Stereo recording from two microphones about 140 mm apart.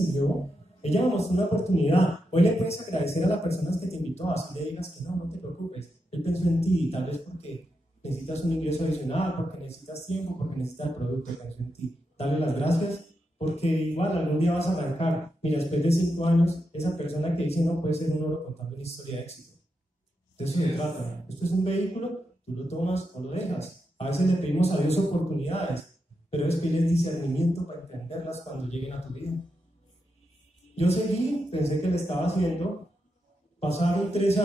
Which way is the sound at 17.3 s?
50° left (ahead or behind).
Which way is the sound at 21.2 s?
50° left (ahead or behind).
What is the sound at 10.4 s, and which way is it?
Speech, 30° left (ahead or behind).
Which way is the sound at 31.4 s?
50° left (ahead or behind).